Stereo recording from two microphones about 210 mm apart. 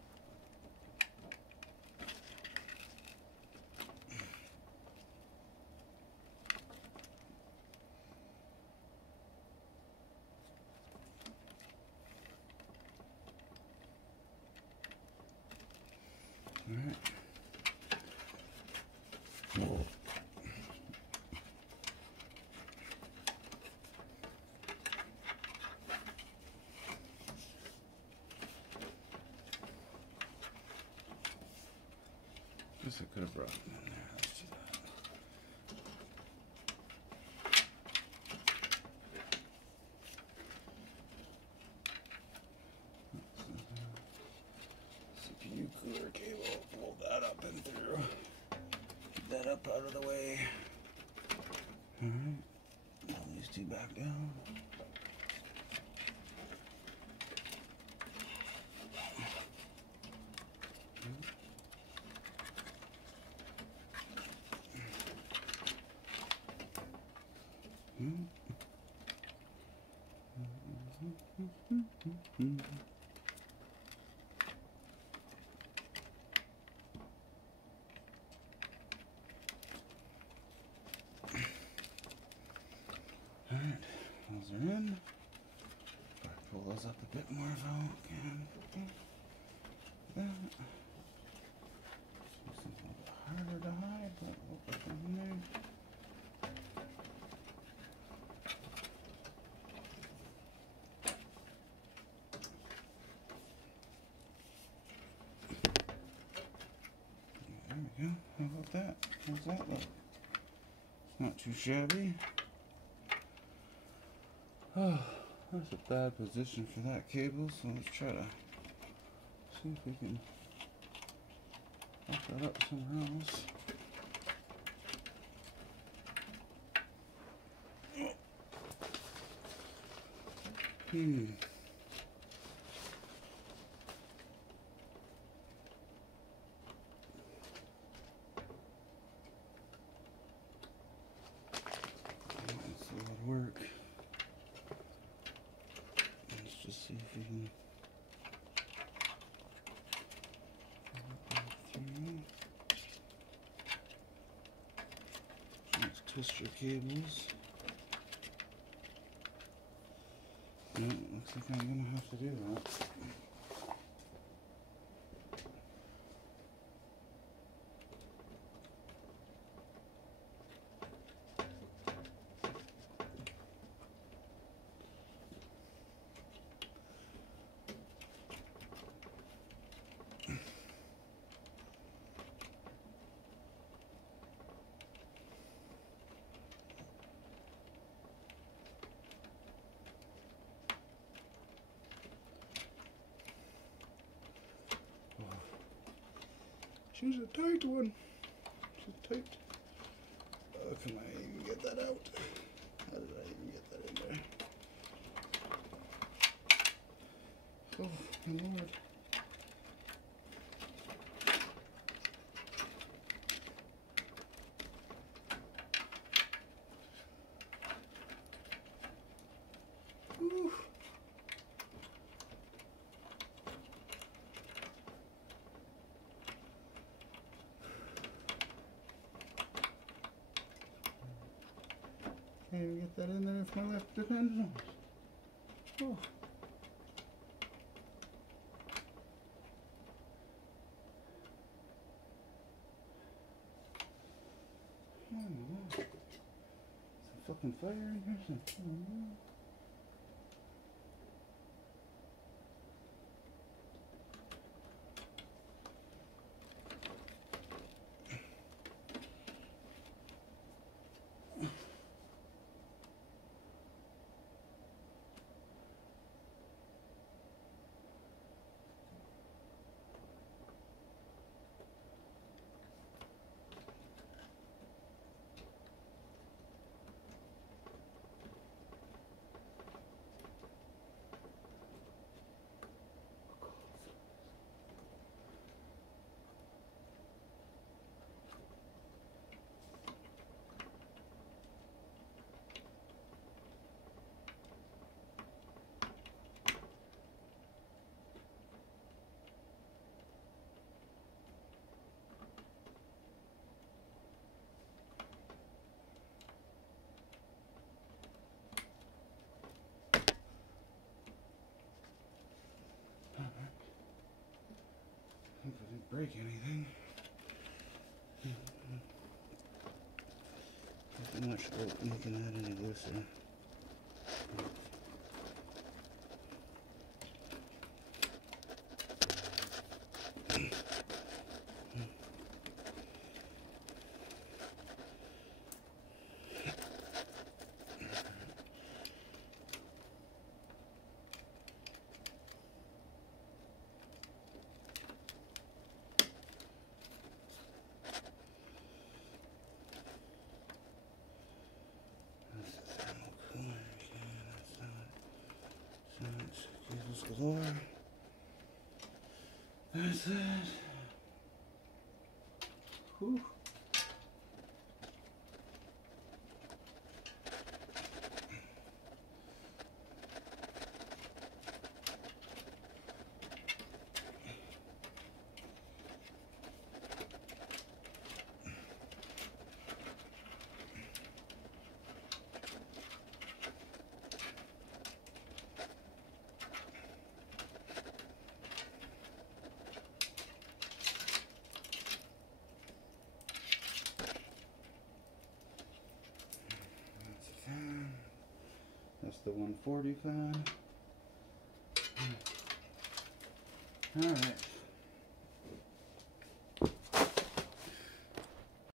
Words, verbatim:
I could have brought them in there. Let's do that. C P U cooler cable. Pull that up and through. Get that up out of the way. All right. Pull these two back down. Alright, those are in. Pull those up a bit more if I can. That. This is a little bit harder to hide, but we'll put them in there. There we go. How about that? How's that look? It's not too shabby. Oh, that's a bad position for that cable, so let's try to see if we can pop that up somewhere else. Hmm. That's a lot of work. Let's just see if we can. Let's twist your cables. Yeah, looks like I'm gonna have to do that. She's a tight one. She's tight. Oh, can I even get that out? How did I even get that in there? Oh, my lord. Whew. Can't even get that in there if my left depended on it. Oh. Oh, some fucking fire in here. Some, oh, I didn't break anything. I'm not sure about making that any looser. Galore. There's that. Whew. That's the one forty fan. All right.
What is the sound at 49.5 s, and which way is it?
Music, 45° left (ahead or behind).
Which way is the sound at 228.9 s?
30° left (ahead or behind).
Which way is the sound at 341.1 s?
30° left (ahead or behind).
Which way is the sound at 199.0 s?
30° left (ahead or behind).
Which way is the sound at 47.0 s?
35° left (ahead or behind).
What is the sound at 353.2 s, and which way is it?
Music, 35° left (ahead or behind).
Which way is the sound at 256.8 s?
30° left (ahead or behind).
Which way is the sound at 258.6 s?
30° left (ahead or behind).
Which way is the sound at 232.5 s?
35° left (ahead or behind).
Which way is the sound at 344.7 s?
30° left (ahead or behind).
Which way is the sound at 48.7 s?
30° left (ahead or behind).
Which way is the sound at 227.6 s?
35° left (ahead or behind).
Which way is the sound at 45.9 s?
30° left (ahead or behind).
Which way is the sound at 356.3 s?
30° left (ahead or behind).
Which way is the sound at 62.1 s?
25° left (ahead or behind).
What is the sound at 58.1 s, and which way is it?
Printer, 30° left (ahead or behind).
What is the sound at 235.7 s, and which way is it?
Speech, 30° left (ahead or behind).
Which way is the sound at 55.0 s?
25° left (ahead or behind).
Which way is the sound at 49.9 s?
30° left (ahead or behind).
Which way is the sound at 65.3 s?
25° left (ahead or behind).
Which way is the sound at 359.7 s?
30° left (ahead or behind).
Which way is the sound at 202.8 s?
35° left (ahead or behind).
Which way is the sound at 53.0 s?
35° left (ahead or behind).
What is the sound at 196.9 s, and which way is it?
Speech, 35° left (ahead or behind).